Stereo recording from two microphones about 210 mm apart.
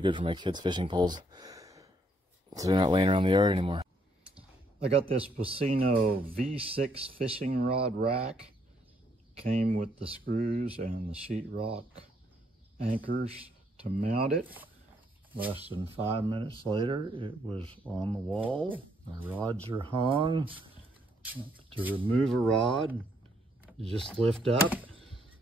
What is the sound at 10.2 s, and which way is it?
Speech, 40° right (ahead or behind).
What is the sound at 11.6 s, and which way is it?
Speech, 30° right (ahead or behind).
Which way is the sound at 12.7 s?
25° right (ahead or behind).